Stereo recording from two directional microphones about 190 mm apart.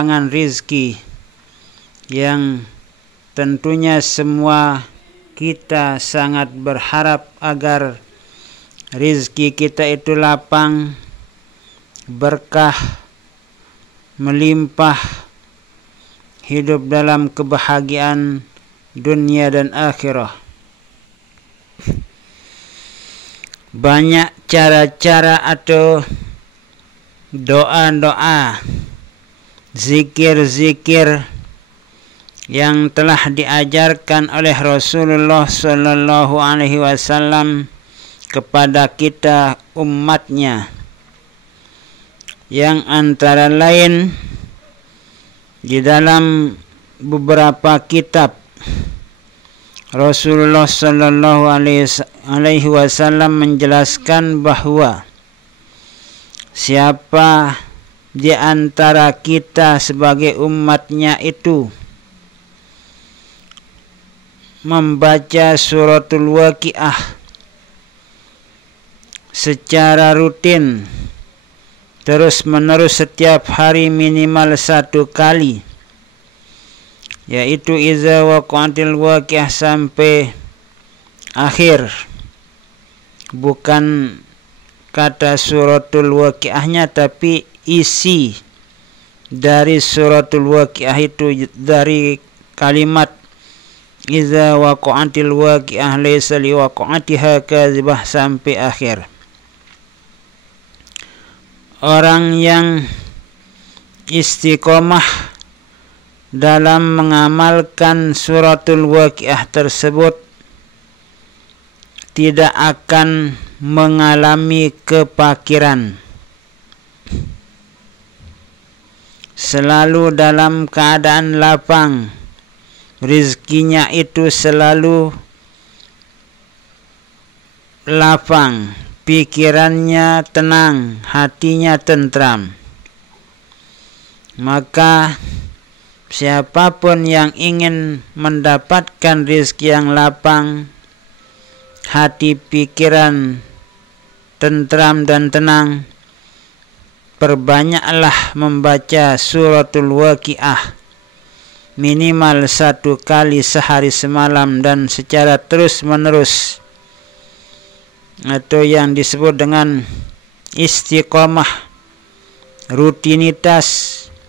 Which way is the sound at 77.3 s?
25° right (ahead or behind).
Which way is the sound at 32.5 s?
25° right (ahead or behind).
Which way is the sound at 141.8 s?
30° right (ahead or behind).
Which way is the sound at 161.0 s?
30° right (ahead or behind).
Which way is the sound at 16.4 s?
15° right (ahead or behind).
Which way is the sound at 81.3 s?
25° right (ahead or behind).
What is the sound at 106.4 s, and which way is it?
Speech, 40° right (ahead or behind).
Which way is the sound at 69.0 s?
25° right (ahead or behind).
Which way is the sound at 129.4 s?
45° right (ahead or behind).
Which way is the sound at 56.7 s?
25° right (ahead or behind).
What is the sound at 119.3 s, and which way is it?
Speech, 25° right (ahead or behind).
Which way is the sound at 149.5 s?
40° right (ahead or behind).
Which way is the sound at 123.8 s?
55° right (ahead or behind).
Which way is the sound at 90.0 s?
40° right (ahead or behind).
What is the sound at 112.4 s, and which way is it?
Speech, 25° right (ahead or behind).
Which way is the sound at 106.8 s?
25° right (ahead or behind).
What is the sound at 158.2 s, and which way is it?
Speech, 25° right (ahead or behind).